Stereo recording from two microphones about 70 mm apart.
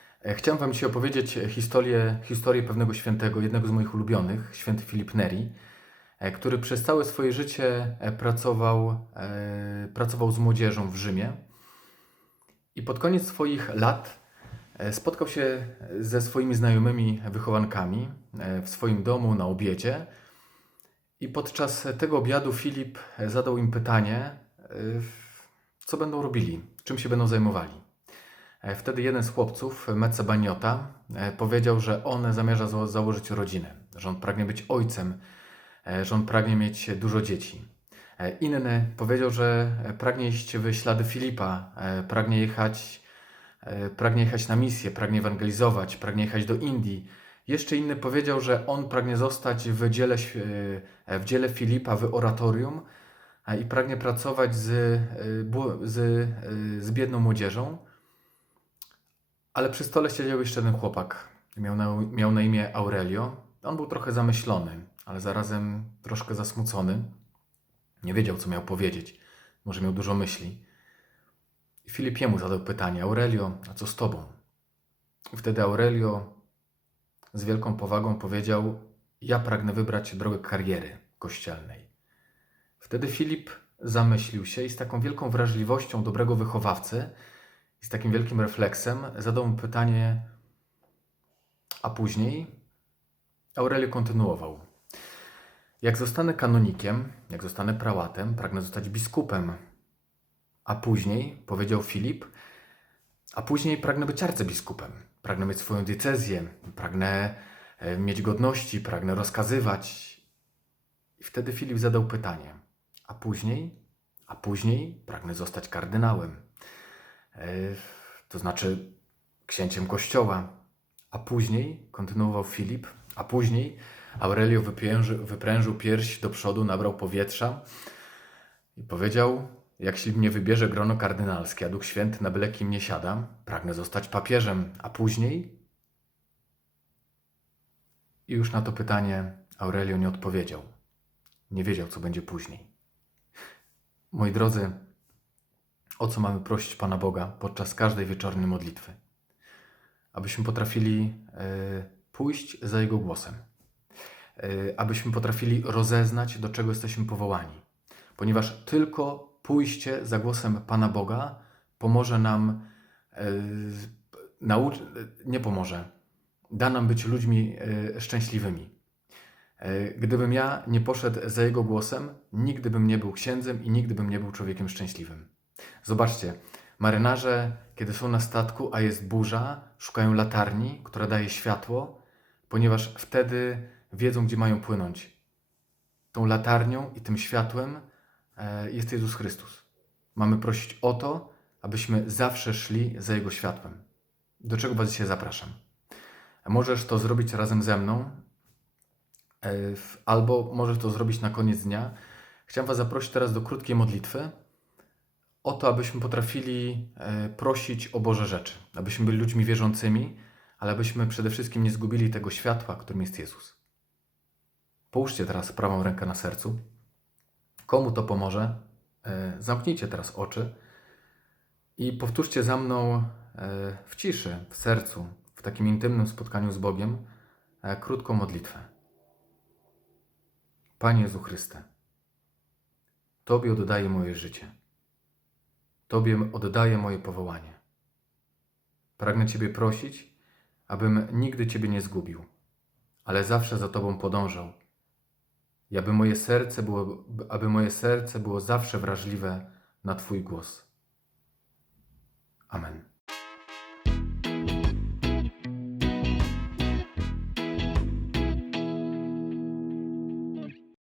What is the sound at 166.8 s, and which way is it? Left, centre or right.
Speech, centre.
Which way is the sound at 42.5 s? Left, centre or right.
Centre.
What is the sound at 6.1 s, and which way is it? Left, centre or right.
Speech, centre.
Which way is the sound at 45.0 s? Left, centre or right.
Centre.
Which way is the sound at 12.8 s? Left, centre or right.
Centre.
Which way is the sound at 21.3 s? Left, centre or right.
Centre.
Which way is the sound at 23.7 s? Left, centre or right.
Centre.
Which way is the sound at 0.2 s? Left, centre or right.
Centre.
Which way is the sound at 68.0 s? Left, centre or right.
Centre.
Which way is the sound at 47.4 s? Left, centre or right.
Centre.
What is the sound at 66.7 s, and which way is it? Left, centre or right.
Speech, left.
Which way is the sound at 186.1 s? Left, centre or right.
Centre.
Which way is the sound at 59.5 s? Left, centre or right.
Centre.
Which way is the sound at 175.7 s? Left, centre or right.
Left.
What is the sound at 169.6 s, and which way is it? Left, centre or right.
Speech, centre.